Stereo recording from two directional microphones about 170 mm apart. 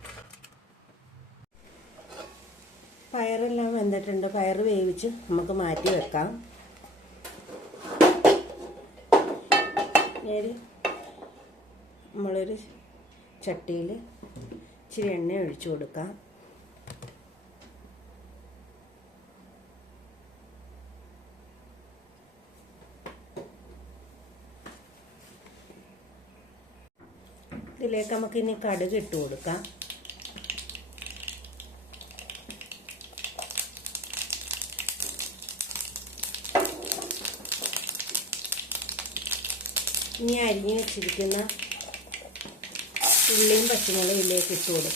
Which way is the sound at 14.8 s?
45° left (ahead or behind).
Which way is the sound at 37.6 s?
10° right (ahead or behind).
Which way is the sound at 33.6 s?
10° right (ahead or behind).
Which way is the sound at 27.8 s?
45° left (ahead or behind).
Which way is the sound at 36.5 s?
15° right (ahead or behind).